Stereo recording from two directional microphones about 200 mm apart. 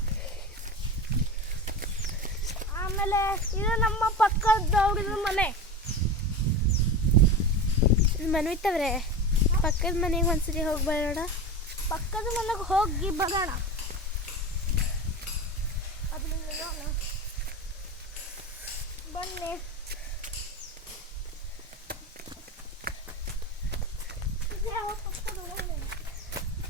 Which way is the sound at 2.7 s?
15° left (ahead or behind).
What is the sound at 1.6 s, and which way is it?
Horse, 45° right (ahead or behind).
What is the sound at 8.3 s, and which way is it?
Speech, centre (ahead or behind).